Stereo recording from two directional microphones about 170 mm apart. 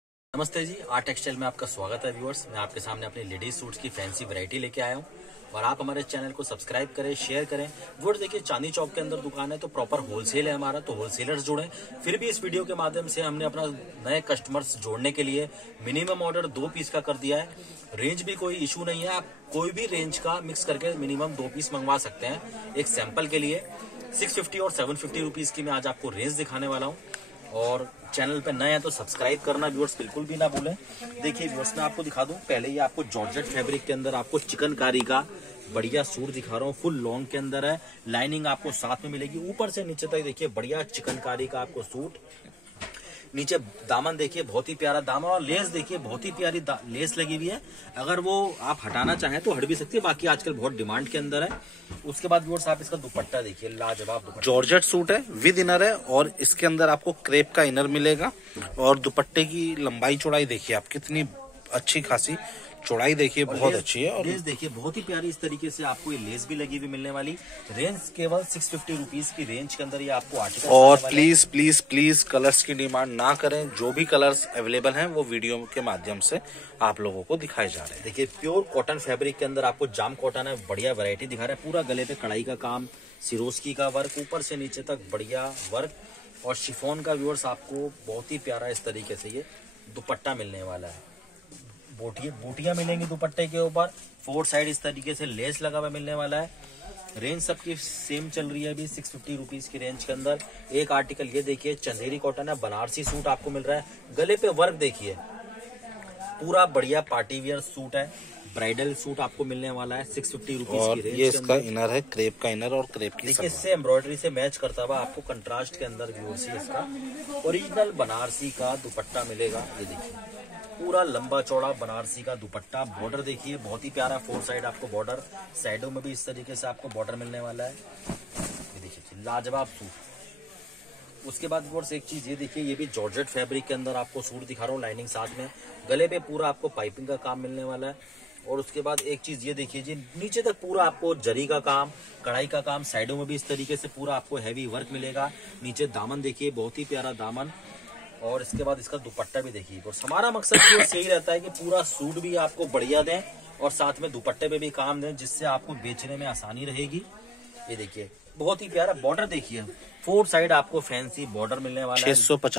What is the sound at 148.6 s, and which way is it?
Speech, 5° right (ahead or behind).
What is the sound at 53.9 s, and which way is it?
Speech, 10° right (ahead or behind).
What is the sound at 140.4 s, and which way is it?
Speech, 15° right (ahead or behind).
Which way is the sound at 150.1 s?
15° right (ahead or behind).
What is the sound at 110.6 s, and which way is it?
A man's voice, 5° right (ahead or behind).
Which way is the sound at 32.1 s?
5° left (ahead or behind).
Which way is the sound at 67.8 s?
15° left (ahead or behind).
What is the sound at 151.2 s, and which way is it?
Speech, 20° right (ahead or behind).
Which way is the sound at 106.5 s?
10° right (ahead or behind).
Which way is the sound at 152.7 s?
45° right (ahead or behind).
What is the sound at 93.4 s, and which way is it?
A man's voice, 10° left (ahead or behind).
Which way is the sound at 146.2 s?
Centre (ahead or behind).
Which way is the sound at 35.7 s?
Centre (ahead or behind).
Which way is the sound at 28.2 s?
25° right (ahead or behind).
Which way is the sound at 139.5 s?
10° left (ahead or behind).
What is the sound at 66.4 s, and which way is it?
Speech, centre (ahead or behind).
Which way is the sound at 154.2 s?
35° right (ahead or behind).